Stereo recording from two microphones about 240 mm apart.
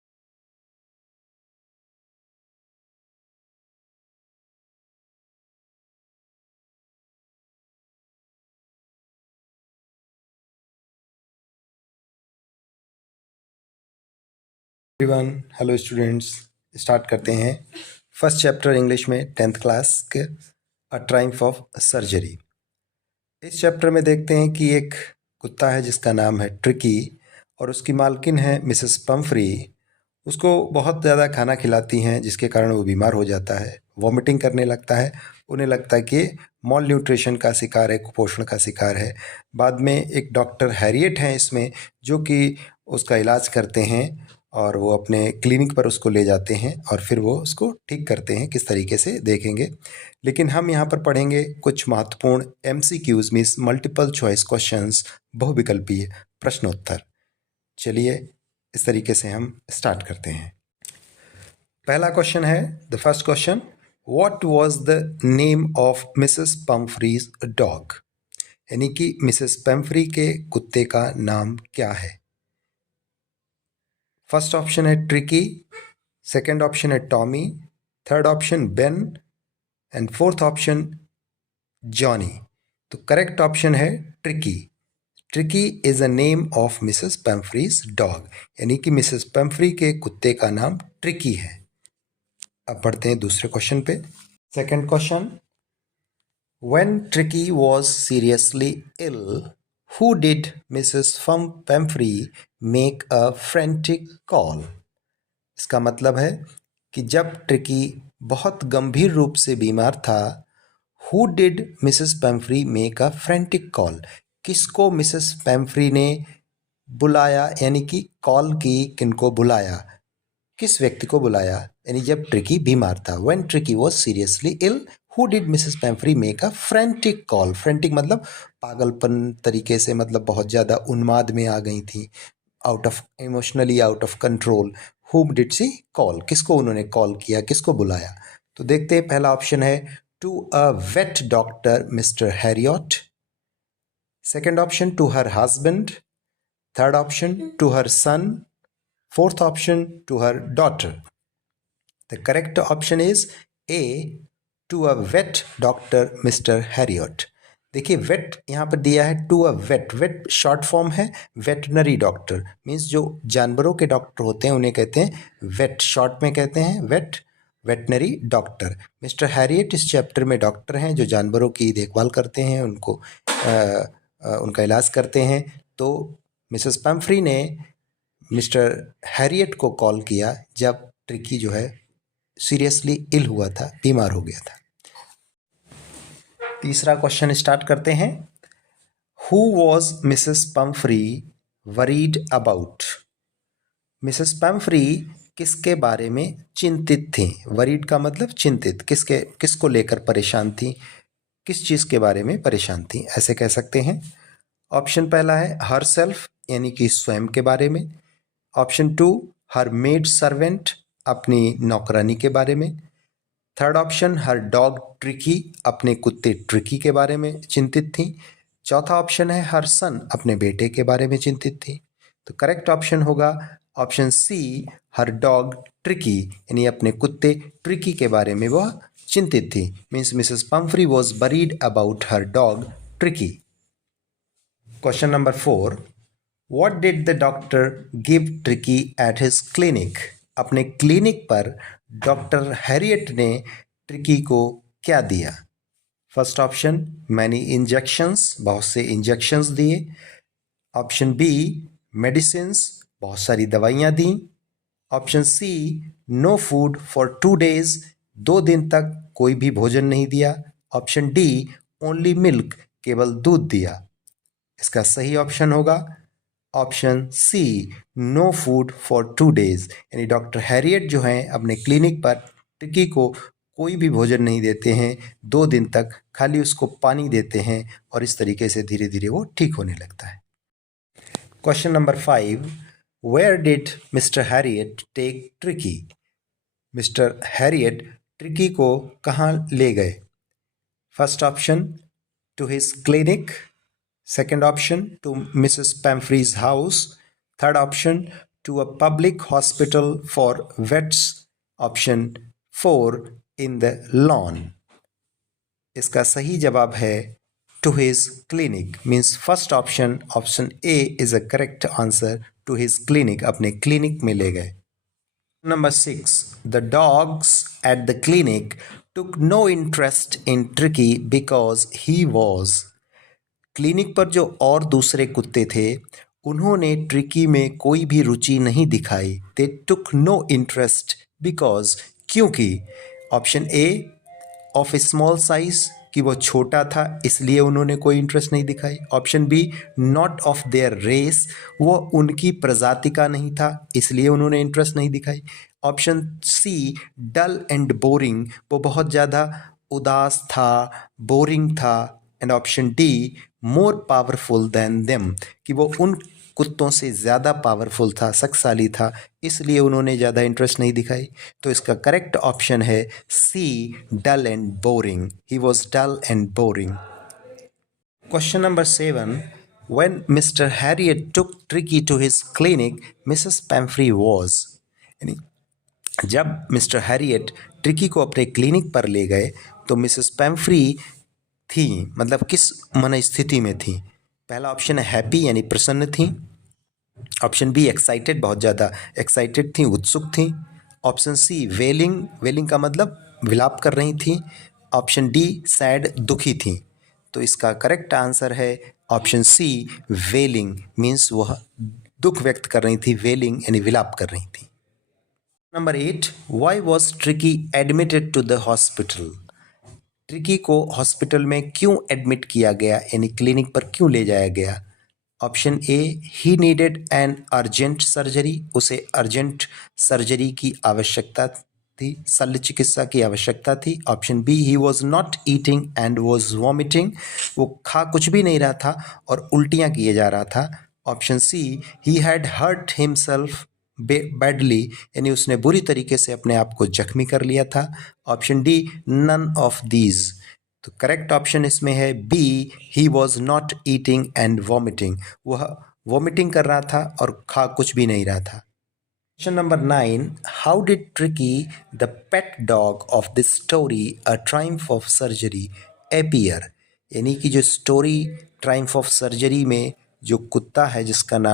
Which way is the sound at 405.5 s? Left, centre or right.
Left.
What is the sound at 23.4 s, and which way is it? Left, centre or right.
Speech, left.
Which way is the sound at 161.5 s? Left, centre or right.
Left.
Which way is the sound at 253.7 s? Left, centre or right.
Left.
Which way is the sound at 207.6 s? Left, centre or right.
Left.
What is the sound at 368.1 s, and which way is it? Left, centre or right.
Speech, left.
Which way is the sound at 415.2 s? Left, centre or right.
Left.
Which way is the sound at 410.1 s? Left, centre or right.
Left.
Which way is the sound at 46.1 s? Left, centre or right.
Left.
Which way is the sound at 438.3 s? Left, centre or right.
Left.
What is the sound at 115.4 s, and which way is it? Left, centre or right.
Speech, left.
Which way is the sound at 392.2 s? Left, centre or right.
Left.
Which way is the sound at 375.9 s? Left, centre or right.
Left.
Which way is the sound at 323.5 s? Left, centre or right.
Left.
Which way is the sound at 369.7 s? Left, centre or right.
Left.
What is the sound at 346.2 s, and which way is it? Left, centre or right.
Speech, left.